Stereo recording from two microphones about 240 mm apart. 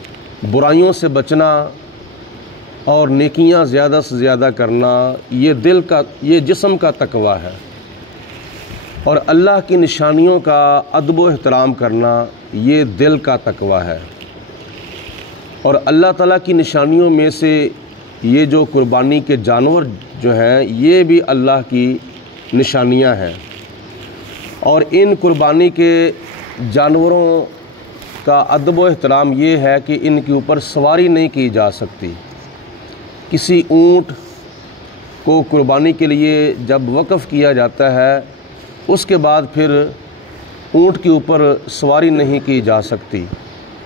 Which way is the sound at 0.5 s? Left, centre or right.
Left.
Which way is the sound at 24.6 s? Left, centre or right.
Left.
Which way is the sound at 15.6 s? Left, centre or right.
Left.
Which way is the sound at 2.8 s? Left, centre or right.
Left.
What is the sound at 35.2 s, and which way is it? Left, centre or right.
A man's voice, left.